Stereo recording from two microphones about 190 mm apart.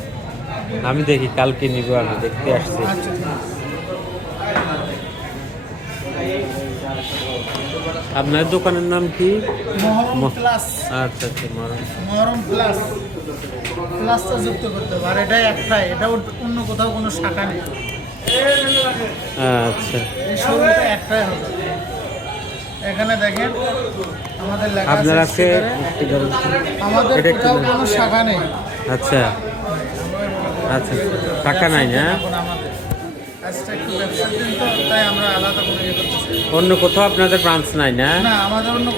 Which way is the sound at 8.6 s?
15° right (ahead or behind).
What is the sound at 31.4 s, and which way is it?
Speech, 10° left (ahead or behind).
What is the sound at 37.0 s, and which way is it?
Speech, 5° left (ahead or behind).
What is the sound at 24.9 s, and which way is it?
Speech, 10° left (ahead or behind).